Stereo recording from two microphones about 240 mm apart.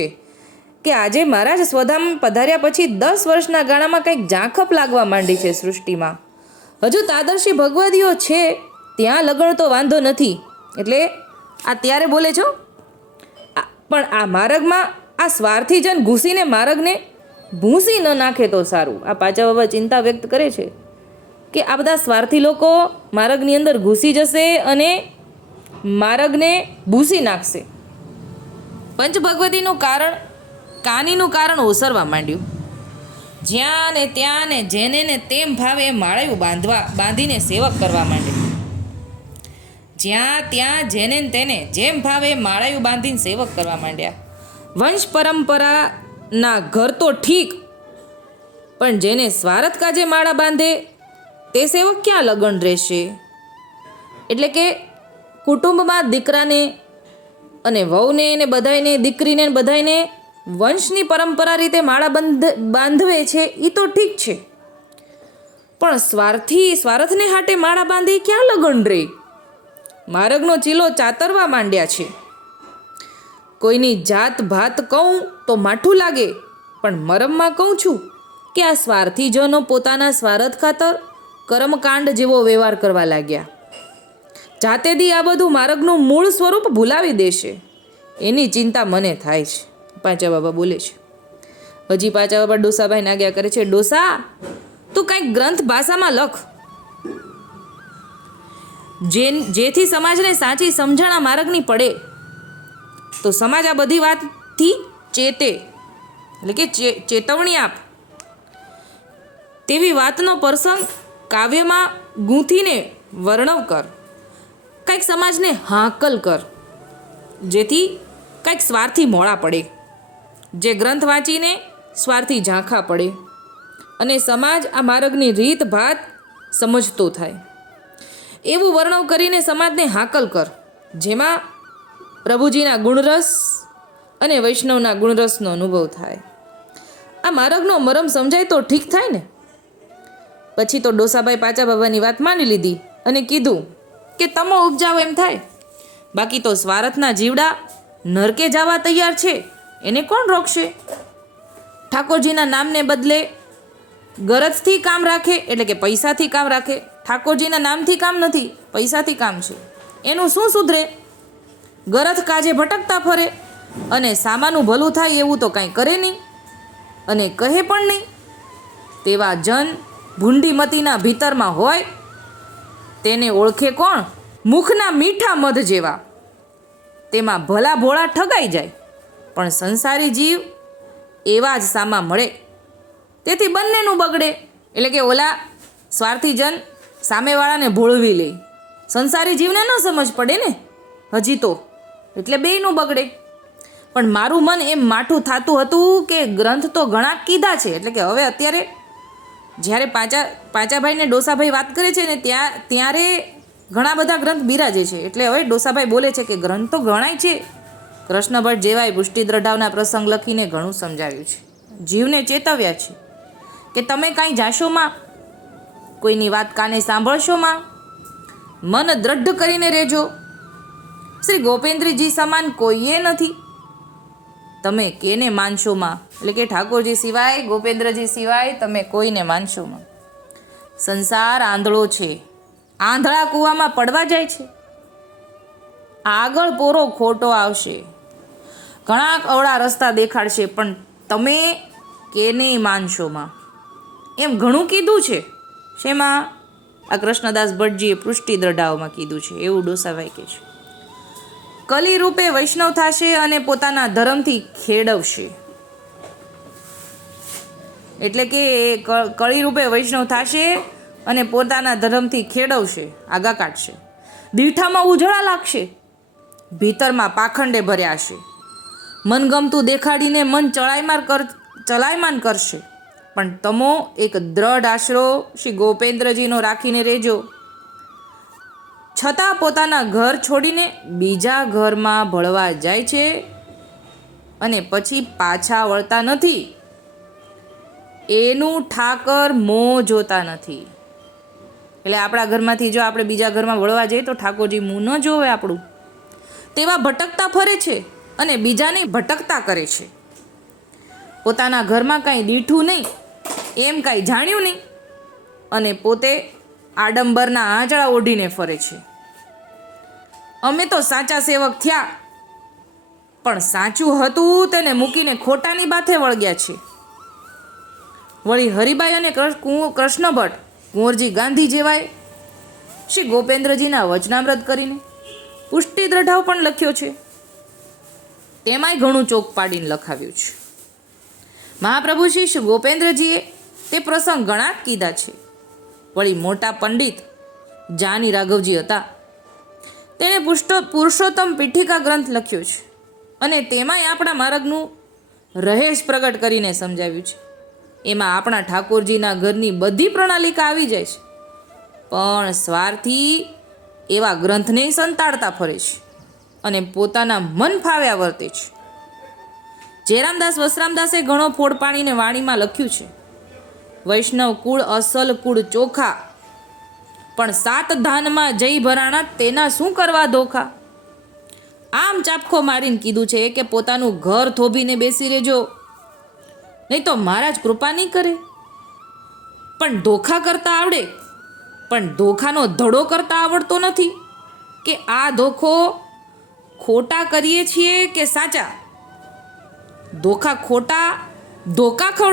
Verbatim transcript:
કે આજે મારા જ સ્વધામ પધાર્યા પછી દસ વર્ષના ગાળામાં કંઈક ઝાંખપ લાગવા માંડી છે સૃષ્ટિમાં. હજુ તાદર્શી ભગવદીઓ છે ત્યાં લગણ તો વાંધો નથી. એટલે આ ત્યારે બોલે છો, પણ આ માર્ગમાં આ સ્વાર્થી જન ઘૂસીને માર્ગને ભૂંસી ન નાખે તો સારું. આ પાચા બાબા ચિંતા વ્યક્ત કરે છે કે આ બધા સ્વાર્થી લોકો માર્ગની અંદર ઘૂસી જશે અને માર્ગને ભૂસી નાખશે. પંચ ભગવતીનું કારણ કાનીનું કારણ ઓસરવા માંડ્યું. જ્યાં ને ત્યાં ને જેને ને તેમ ભાવે માળિયું બાંધવા બાંધીને સેવક કરવા માંડ્યું. જ્યાં ત્યાં જેને તેને જેમ ભાવે માળિયું બાંધીને સેવક કરવા માંડ્યા. વંશ પરંપરાના ઘર તો ઠીક, પણ જેને સ્વાર્થ કાજે માળા બાંધે તે સેવક ક્યાં લગન રહેશે? એટલે કે કુટુંબમાં દીકરાને અને વહુને ને બધાને દીકરીને બધાને વંશની પરંપરા રીતે માળા બંધ બાંધવે છે એ તો ઠીક છે, પણ સ્વાર્થી સ્વાર્થને હાટે માળા બાંધી ક્યાં લગન રહે? માર્ગનો ચીલો ચાતરવા માંડ્યા છે. કોઈની જાત ભાત કહું તો માઠું લાગે, પણ મરમમાં કહું છું કે આ સ્વાર્થીજનો પોતાના સ્વાર્થ ખાતર કર્મકાંડ જેવો વ્યવહાર કરવા લાગ્યા. જાતેથી આ બધું માર્ગનું મૂળ સ્વરૂપ ભૂલાવી દેશે એની ચિંતા મને થાય છે. પાંચા બાબા બોલે છે. હજી પાંચા બાબા ડોસાભાઈને આજ્ઞા કરે છે, ડોસા તું કંઈક ગ્રંથ ભાષામાં લખ, જે જેથી સમાજને સાચી સમજણ આ માર્ગની પડે, તો સમાજ આ બધી વાતથી ચેતે, એટલે કે ચેતવણી આપ. તેવી વાતનો પ્રસંગ કાવ્યમાં ગૂંથીને વર્ણવ કર. કંઈક સમાજને હાકલ કર, જેથી કંઈક સ્વાર્થી મોડા પડે, જે ગ્રંથ વાંચીને સ્વાર્થી ઝાંખા પડે અને સમાજ આ માર્ગની રીત ભાત સમજતો થાય. એવું વર્ણવ કરીને સમાજને હાકલ કર, જેમાં પ્રભુજીના ગુણરસ અને વૈષ્ણવના ગુણરસનો અનુભવ થાય. આ માર્ગનો મરમ સમજાય તો ઠીક થાય ને. પછી તો ડોસાભાઈ પાંચા બાબાની વાત માની લીધી અને કીધું કે તમો ઉપજાવ એમ થાય, બાકી તો સ્વાર્થના જીવડા નરકે જવા તૈયાર છે, એને કોણ રોકશે? ઠાકોરજીના નામને બદલે ગરજથી કામ રાખે, એટલે કે પૈસાથી કામ રાખે. ઠાકોરજીના નામથી કામ નથી, પૈસાથી કામ છે. એનું શું સુધરે? ગરજ કાજે ભટકતા ફરે અને સામાનું ભલું થાય એવું તો કાંઈ કરે નહીં અને કહે પણ નહીં. તેવા જન ભૂંડીમતીના ભીતરમાં હોય તેને ઓળખે કોણ? મુખના મીઠા મધ જેવા. તેમાં ભલા ભોળા ઠગાઈ જાય, પણ સંસારી જીવ એવા જ સામા મળે. તેથી બંનેનું બગડે. એટલે કે ઓલા સ્વાર્થી જન સામેવાળાને ભોળવી લે, સંસારી જીવને ન સમજ પડે ને હજી તો, એટલે બેયનું બગડે. પણ મારું મન એમ માઠું થતું હતું કે ગ્રંથ તો ઘણા કીધા છે, એટલે કે હવે અત્યારે જ્યારે પાંચા પાંચાભાઈને ડોસાભાઈ વાત કરે છે ને ત્યાં ત્યારે ઘણા બધા ગ્રંથ બિરાજે છે. એટલે હવે ડોસાભાઈ બોલે છે કે ગ્રંથ તો ગણાય છે. કૃષ્ણ ભટ્ટ જેવાય પુષ્ટિ દ્રઢાવના પ્રસંગ લખીને ઘણું સમજાવ્યું છે, જીવને ચેતવ્યા છે કે તમે કાંઈ જાશોમાં, કોઈની વાત કાને સાંભળશોમાં, મન દ્રઢ કરીને રહેજો. શ્રી ગોપેન્દ્રજી સમાન કોઈએ નથી, તમે કેને માનશોમાં, એટલે કે ઠાકોરજી સિવાય, ગોપેન્દ્રજી સિવાય તમે કોઈને માનશોમાં. સંસાર આંધળો છે, આંધળા કૂવામાં પડવા જાય છે, આગળ પોરો ખોટો આવશે, ઘણા અવળા રસ્તા દેખાડશે, પણ તમે કેને માનશોમાં, એમ ઘણું કીધું છે. શેમાં? આ કૃષ્ણદાસ ભટ્ટજીએ પુષ્ટિ દ્રઢાઓમાં કીધું છે, એવું ડોસાભાઈ કહે છે. કલી રૂપે વૈષ્ણવ થશે અને પોતાના ધર્મથી ખેડવશે. એટલે કે કળી રૂપે વૈષ્ણવ થશે અને પોતાના ધર્મથી ખેડવશે, આગા કાઢશે. દીઠામાં ઉજળા લાગશે, ભીતરમાં પાખંડે ભર્યા હશે, મનગમતું દેખાડીને મન ચલાયમાન કર ચલાયમાન કરશે. પણ તમો એક દ્રઢ આશરો શ્રી ગોપેન્દ્રજીનો રાખીને રહેજો. છતાં પોતાના ઘર છોડીને બીજા ઘરમાં ભળવા જાય છે અને પછી પાછા વળતા નથી. એનું ઠાકર મોં જોતા નથી. એટલે આપણા ઘરમાંથી જો આપણે બીજા ઘરમાં વળવા જઈએ તો ઠાકોરજી મું ન જોવે આપણું. તેવા ભટકતા ફરે છે અને બીજાને ભટકતા કરે છે. પોતાના ઘરમાં કાંઈ દીઠું નહીં, એમ કાંઈ જાણ્યું નહીં, અને પોતે આડંબરના આંચળા ઓઢીને ફરે છે. અમે તો સાચા સેવક થયા, પણ સાચું હતું તેને મૂકીને ખોટાની બાથે વળગ્યા છે. વળી હરિભાઈ અને કૃષ્ણ ભટ્ટ કુંવરજી ગાંધી જેવાય શ્રી ગોપેન્દ્રજીના વચનામૃત કરીને પુષ્ટિ દ્રઢાવ પણ લખ્યો છે. તેમાંય ઘણું ચોક પાડીને લખાવ્યું છે. મહાપ્રભુ શ્રી ગોપેન્દ્રજીએ તે પ્રસંગ ઘણા કીધા છે. વળી મોટા પંડિત જાની રાઘવજી હતા, તેણે પુષ્ટો પુરુષોત્તમ પીઠિકા ગ્રંથ લખ્યો છે અને તેમાંય આપણા માર્ગનું રહેશ પ્રગટ કરીને સમજાવ્યું છે. એમાં આપણા ઠાકોરજીના ઘરની બધી પ્રણાલિકા આવી જાય છે, પણ સ્વાર્થી એવા ગ્રંથને સંતાડતા ફરે છે અને પોતાના મન ફાવ્યા વર્તે છે. જયરામદાસ વસરામદાસે ઘણો ફોડ પાણીને વાણીમાં લખ્યું છે. વૈષ્ણવ કુળ અસલ કુળ ચોખા, પણ સાત ધાનમાં જઈ ભરાણા તેના શું કરવા ધોખા. આમ ચાપખો મારીને કીધું છે કે પોતાનું ઘર થોભીને બેસી રહેજો, નહીં તો મહારાજ કૃપા નહીં કરે. પણ ધોખા કરતા આવડે, પણ ધોખાનો ધડો કરતા આવડતો નથી કે આ ધોખો ખોટા કરીએ છીએ કે સાચા. ધોખા ખોટા ધોકા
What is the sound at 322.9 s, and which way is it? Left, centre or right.
Speech, centre.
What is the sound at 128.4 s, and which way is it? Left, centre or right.
A woman's voice, right.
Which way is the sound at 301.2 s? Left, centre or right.
Centre.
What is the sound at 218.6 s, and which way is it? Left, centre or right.
A woman's voice, centre.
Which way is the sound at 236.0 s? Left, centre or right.
Centre.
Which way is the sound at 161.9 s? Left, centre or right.
Centre.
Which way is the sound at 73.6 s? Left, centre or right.
Centre.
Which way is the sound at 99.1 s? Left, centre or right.
Right.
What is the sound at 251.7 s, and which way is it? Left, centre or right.
A woman's voice, centre.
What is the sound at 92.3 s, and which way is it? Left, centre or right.
A woman's voice, centre.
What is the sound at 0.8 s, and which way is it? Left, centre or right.
A woman's voice, centre.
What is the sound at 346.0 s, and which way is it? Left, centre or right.
A woman's voice, centre.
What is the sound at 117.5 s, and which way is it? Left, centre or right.
A woman's voice, right.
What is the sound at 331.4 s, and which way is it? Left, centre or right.
Speech, centre.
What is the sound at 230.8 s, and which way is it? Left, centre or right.
A woman's voice, centre.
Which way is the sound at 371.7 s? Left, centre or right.
Centre.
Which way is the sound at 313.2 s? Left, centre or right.
Centre.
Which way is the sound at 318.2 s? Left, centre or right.
Centre.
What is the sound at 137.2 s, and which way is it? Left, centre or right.
A woman's voice, right.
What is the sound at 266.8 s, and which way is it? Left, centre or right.
Speech, centre.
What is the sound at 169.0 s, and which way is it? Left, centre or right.
A woman's voice, centre.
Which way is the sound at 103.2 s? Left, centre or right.
Right.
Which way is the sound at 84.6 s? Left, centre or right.
Centre.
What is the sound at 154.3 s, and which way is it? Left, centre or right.
A woman's voice, centre.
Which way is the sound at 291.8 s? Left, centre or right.
Centre.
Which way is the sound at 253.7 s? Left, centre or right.
Centre.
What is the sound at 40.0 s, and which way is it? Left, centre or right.
A woman's voice, right.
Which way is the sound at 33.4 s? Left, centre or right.
Right.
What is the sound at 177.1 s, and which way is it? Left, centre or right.
A woman's voice, centre.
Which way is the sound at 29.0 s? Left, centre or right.
Right.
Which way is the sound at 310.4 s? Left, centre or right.
Centre.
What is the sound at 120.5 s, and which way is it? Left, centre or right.
A woman's voice, right.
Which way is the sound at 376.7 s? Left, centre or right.
Centre.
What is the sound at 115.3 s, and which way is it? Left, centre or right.
A woman's voice, centre.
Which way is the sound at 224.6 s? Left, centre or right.
Centre.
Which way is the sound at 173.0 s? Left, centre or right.
Centre.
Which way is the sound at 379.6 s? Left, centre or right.
Centre.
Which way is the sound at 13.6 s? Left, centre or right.
Centre.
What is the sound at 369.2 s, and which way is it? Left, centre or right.
Speech, centre.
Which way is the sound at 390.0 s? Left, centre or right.
Centre.